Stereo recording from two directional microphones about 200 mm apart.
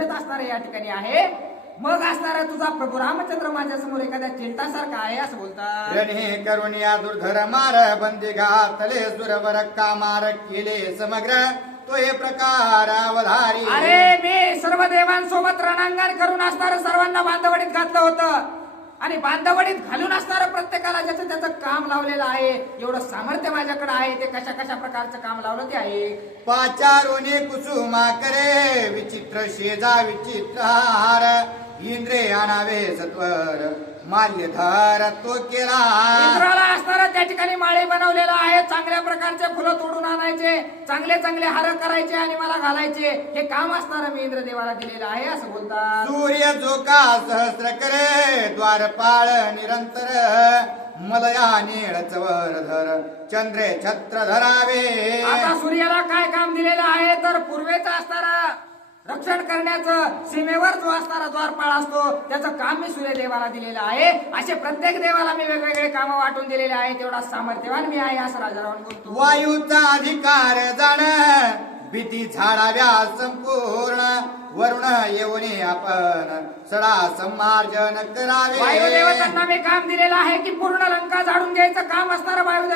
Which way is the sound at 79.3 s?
10° left (ahead or behind).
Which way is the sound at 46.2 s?
15° right (ahead or behind).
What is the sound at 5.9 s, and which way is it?
Mantra, 15° right (ahead or behind).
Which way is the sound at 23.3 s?
10° left (ahead or behind).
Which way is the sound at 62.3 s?
10° left (ahead or behind).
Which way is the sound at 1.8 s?
10° left (ahead or behind).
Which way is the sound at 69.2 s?
20° right (ahead or behind).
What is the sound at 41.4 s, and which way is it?
Speech, 10° left (ahead or behind).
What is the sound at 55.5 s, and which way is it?
Speech, 10° left (ahead or behind).